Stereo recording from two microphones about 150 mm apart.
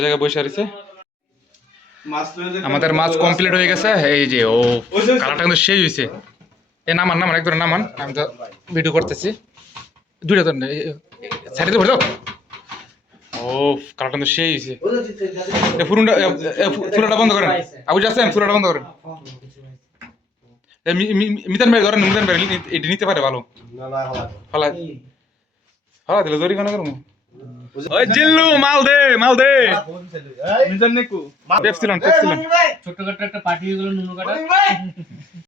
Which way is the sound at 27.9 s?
5° right (ahead or behind).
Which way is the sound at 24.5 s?
Centre (ahead or behind).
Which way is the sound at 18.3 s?
15° right (ahead or behind).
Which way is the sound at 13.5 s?
5° right (ahead or behind).